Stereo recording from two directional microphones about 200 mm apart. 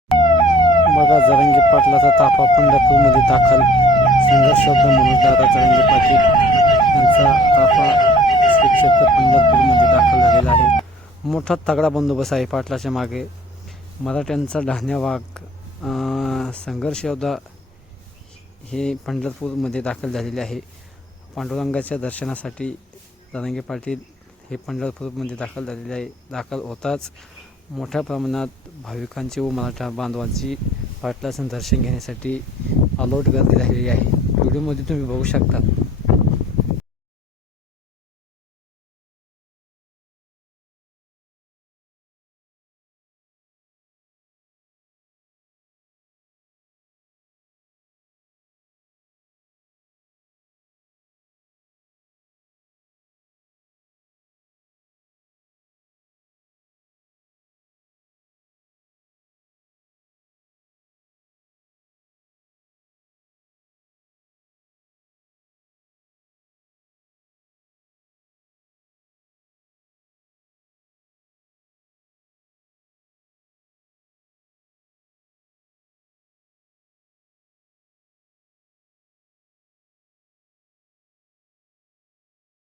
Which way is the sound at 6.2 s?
20° left (ahead or behind).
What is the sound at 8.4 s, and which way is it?
Emergency vehicle, 25° left (ahead or behind).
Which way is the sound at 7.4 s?
20° left (ahead or behind).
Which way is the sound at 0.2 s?
20° left (ahead or behind).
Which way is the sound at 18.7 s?
5° left (ahead or behind).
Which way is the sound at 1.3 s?
Centre (ahead or behind).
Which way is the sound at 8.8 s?
20° left (ahead or behind).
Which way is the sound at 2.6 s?
Centre (ahead or behind).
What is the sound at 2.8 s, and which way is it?
Speech, 25° left (ahead or behind).